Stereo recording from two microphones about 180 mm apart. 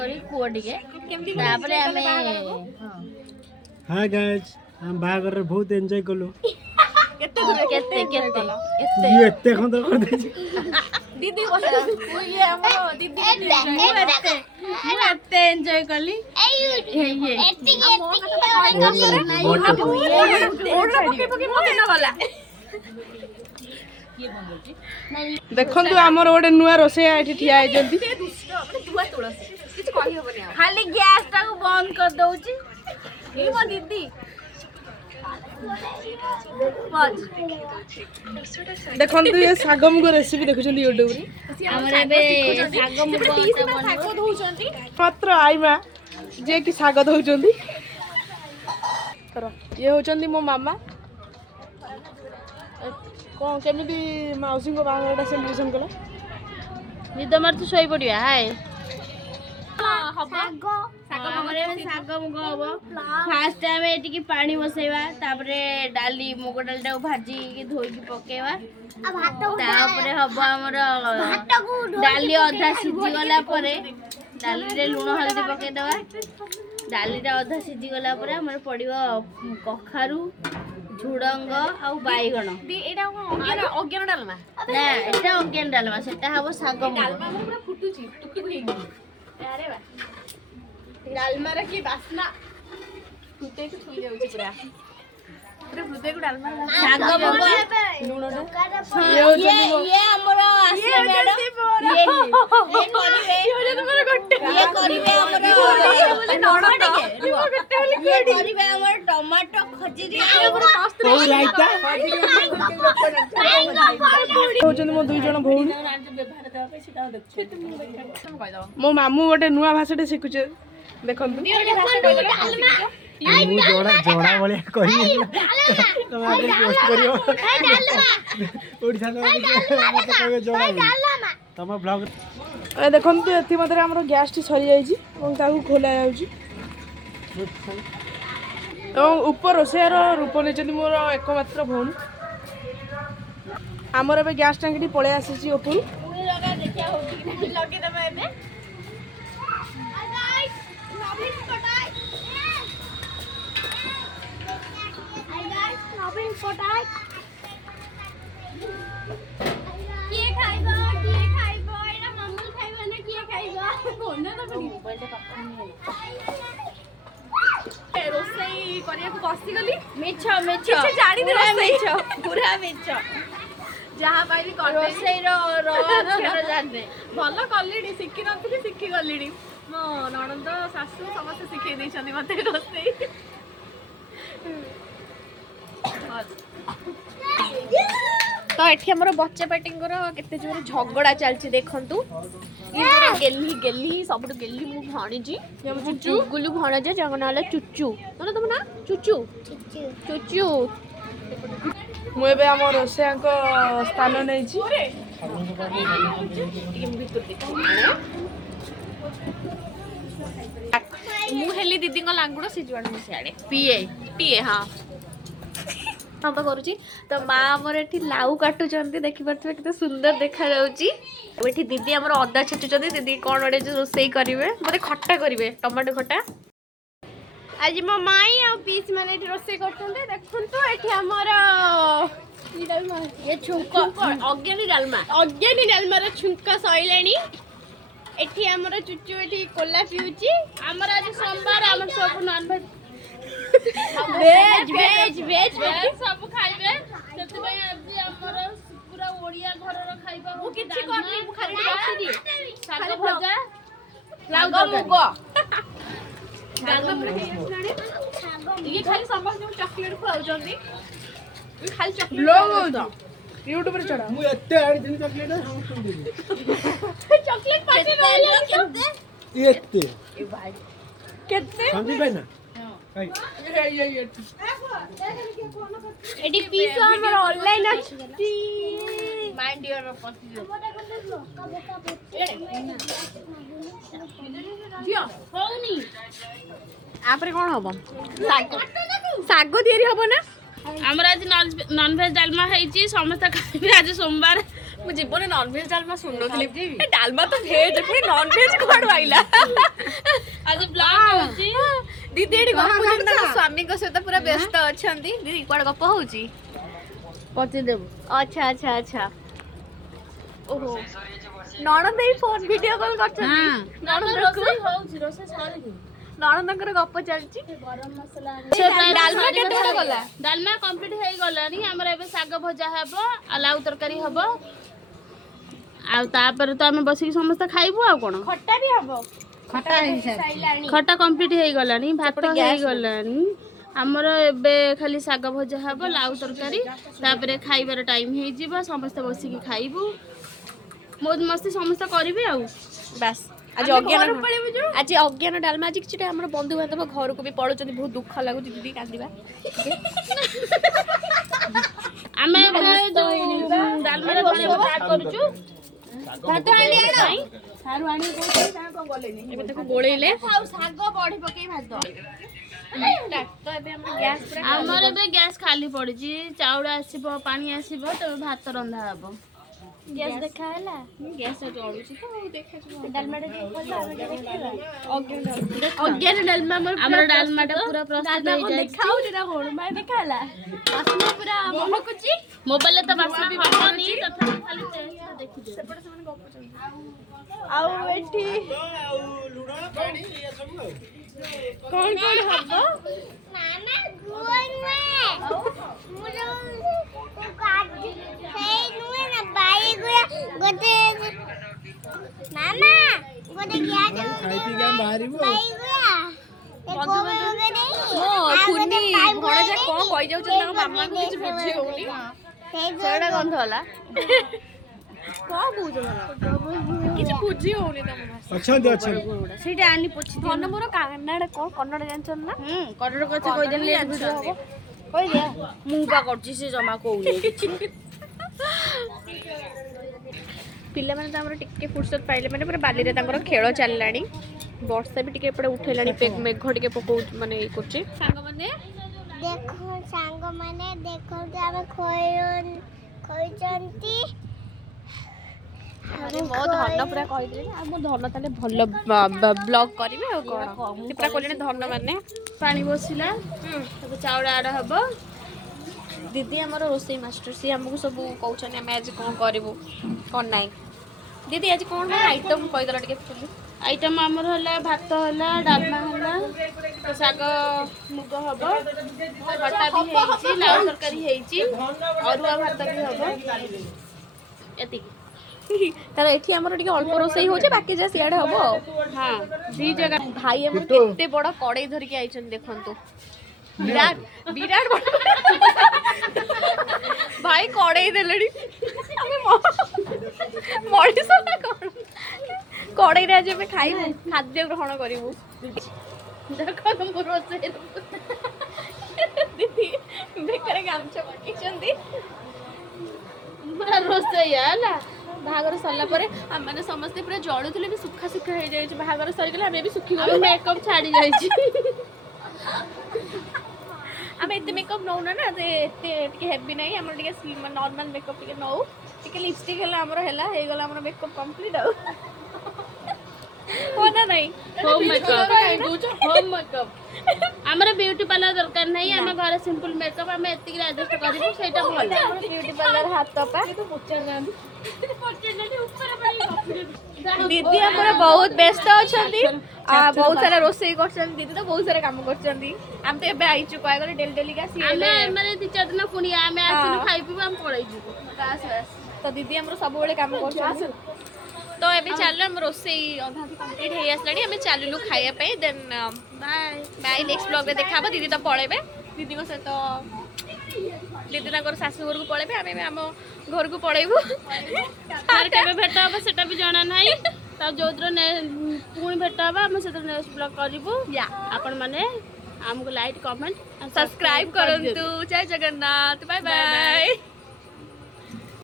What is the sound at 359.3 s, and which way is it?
A woman's voice, 45° right (ahead or behind).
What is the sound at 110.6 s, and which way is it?
A woman's voice, 20° left (ahead or behind).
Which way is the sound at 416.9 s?
5° right (ahead or behind).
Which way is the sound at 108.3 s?
40° left (ahead or behind).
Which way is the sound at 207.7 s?
20° right (ahead or behind).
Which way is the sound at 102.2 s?
10° left (ahead or behind).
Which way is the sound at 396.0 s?
5° right (ahead or behind).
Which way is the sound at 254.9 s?
10° right (ahead or behind).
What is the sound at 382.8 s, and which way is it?
A woman's voice, 15° right (ahead or behind).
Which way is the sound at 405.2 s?
10° right (ahead or behind).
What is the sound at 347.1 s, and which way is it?
A woman's voice, 10° right (ahead or behind).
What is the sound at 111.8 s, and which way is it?
Speech, 10° left (ahead or behind).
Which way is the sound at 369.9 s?
10° right (ahead or behind).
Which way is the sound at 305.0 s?
30° left (ahead or behind).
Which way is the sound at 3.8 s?
5° left (ahead or behind).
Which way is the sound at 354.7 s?
5° right (ahead or behind).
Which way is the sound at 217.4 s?
Centre (ahead or behind).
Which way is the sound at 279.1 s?
10° left (ahead or behind).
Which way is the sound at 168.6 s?
5° right (ahead or behind).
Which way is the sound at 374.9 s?
35° right (ahead or behind).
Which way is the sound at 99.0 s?
35° left (ahead or behind).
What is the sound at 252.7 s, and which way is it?
A woman's voice, 10° left (ahead or behind).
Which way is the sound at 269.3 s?
35° left (ahead or behind).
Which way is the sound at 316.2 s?
10° right (ahead or behind).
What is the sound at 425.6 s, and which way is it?
A woman's voice, centre (ahead or behind).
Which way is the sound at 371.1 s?
35° right (ahead or behind).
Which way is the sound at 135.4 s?
40° right (ahead or behind).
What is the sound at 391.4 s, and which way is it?
Speech, 45° left (ahead or behind).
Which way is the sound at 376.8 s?
65° right (ahead or behind).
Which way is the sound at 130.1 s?
10° right (ahead or behind).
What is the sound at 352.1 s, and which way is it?
A woman's voice, 10° right (ahead or behind).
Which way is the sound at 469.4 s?
Centre (ahead or behind).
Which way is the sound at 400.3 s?
40° right (ahead or behind).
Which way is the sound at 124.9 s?
25° left (ahead or behind).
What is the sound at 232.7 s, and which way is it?
A woman's voice, 25° right (ahead or behind).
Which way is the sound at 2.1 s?
20° right (ahead or behind).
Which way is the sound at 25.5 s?
5° left (ahead or behind).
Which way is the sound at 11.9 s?
10° right (ahead or behind).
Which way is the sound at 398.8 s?
5° right (ahead or behind).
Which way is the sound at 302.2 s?
10° left (ahead or behind).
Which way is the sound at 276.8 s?
20° left (ahead or behind).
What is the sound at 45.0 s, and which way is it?
A man's voice, centre (ahead or behind).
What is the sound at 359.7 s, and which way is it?
A woman's voice, 60° right (ahead or behind).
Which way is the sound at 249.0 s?
15° left (ahead or behind).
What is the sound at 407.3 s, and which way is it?
A child's voice, 15° right (ahead or behind).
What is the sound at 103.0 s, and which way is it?
A woman's voice, 35° left (ahead or behind).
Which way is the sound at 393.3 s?
25° left (ahead or behind).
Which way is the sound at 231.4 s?
20° right (ahead or behind).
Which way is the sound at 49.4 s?
Centre (ahead or behind).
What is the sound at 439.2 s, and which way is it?
A woman's voice, 15° right (ahead or behind).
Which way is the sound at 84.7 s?
5° left (ahead or behind).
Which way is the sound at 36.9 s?
5° right (ahead or behind).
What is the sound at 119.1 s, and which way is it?
Speech, 5° left (ahead or behind).